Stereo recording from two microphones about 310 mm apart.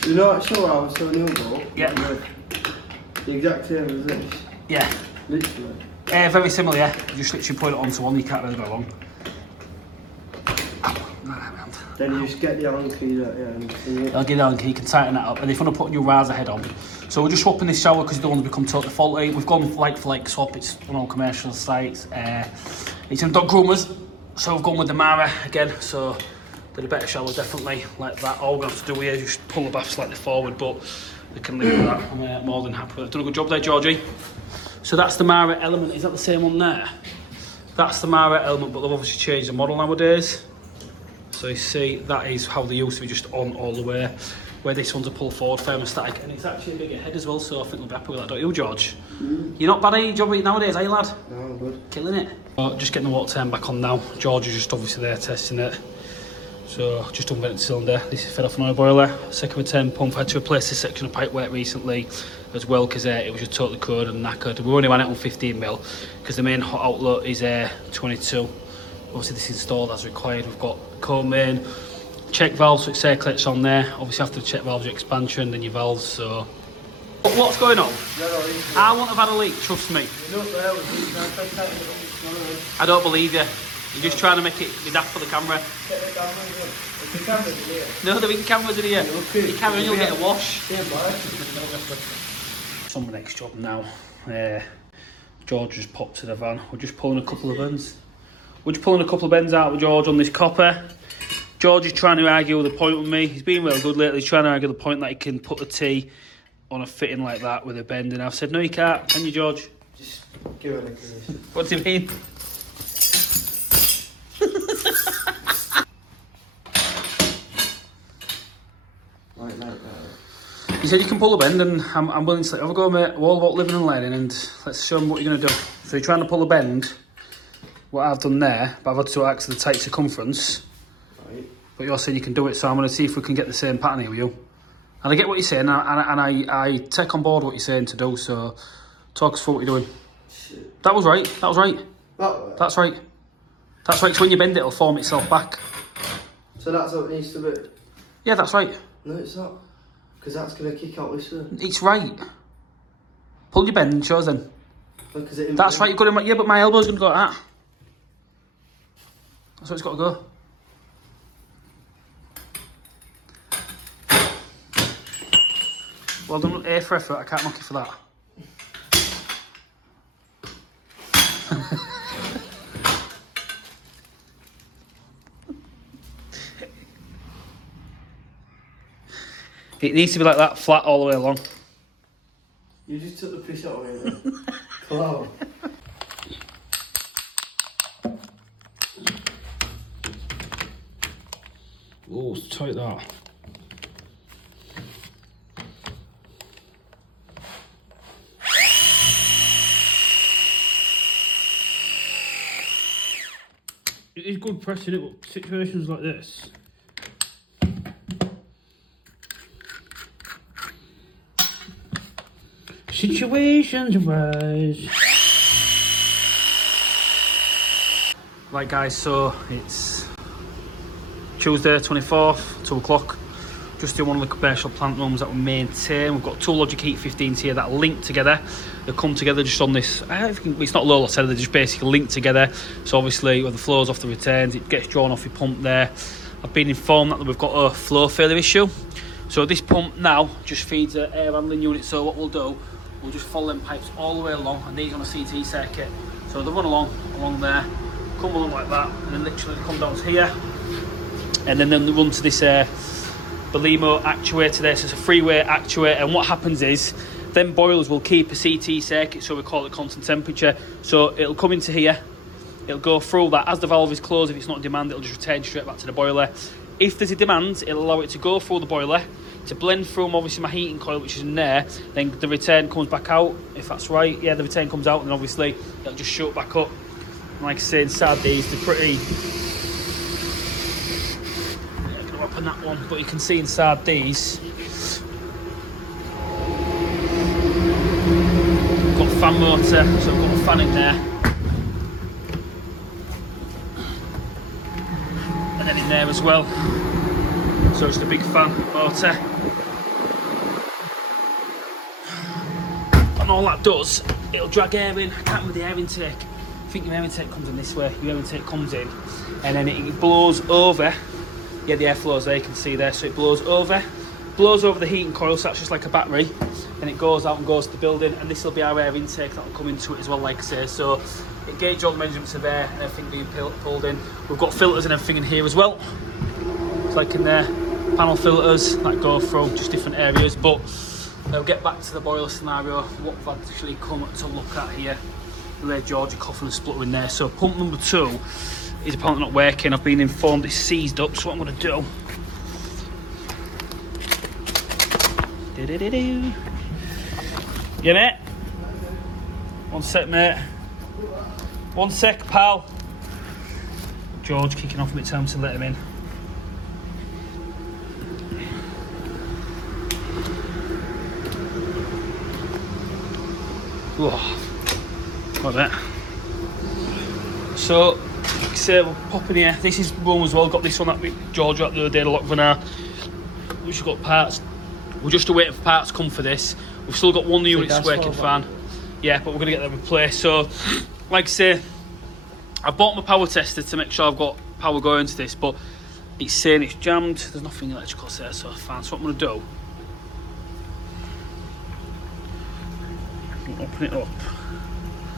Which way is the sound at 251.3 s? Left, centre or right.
Centre.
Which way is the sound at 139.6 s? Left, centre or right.
Centre.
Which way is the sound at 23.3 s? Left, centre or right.
Centre.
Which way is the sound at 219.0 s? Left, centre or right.
Centre.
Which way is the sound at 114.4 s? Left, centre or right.
Centre.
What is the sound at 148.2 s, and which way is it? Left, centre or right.
Speech, centre.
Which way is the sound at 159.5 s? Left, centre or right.
Centre.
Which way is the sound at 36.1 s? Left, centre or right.
Right.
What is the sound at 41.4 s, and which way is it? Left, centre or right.
Speech, centre.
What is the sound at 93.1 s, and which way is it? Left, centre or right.
A man's voice, centre.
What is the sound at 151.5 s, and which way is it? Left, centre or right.
Speech, centre.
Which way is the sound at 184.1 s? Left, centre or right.
Centre.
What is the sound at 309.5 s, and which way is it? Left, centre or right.
Speech, centre.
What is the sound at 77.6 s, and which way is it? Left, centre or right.
Speech, centre.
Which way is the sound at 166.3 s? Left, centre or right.
Centre.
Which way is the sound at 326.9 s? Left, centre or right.
Centre.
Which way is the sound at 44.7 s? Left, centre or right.
Centre.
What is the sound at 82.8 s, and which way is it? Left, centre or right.
Speech, centre.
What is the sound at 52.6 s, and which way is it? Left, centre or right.
Speech, centre.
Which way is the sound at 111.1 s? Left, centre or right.
Centre.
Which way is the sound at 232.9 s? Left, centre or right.
Centre.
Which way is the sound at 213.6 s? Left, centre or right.
Centre.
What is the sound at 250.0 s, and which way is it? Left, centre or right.
Speech, centre.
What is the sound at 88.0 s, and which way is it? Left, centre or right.
Speech, centre.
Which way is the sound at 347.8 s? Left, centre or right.
Centre.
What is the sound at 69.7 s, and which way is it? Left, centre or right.
Speech, centre.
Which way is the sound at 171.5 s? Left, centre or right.
Centre.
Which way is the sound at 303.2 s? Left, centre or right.
Centre.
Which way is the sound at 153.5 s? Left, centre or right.
Centre.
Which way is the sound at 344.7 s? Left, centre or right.
Left.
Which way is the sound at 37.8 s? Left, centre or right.
Centre.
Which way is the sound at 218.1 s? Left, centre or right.
Centre.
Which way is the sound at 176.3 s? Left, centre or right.
Centre.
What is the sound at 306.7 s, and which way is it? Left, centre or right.
Speech, centre.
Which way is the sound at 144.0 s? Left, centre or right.
Centre.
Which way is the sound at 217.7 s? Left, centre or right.
Right.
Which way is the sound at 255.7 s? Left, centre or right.
Centre.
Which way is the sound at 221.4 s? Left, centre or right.
Centre.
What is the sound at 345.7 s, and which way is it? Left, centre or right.
Speech, centre.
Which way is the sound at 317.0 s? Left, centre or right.
Centre.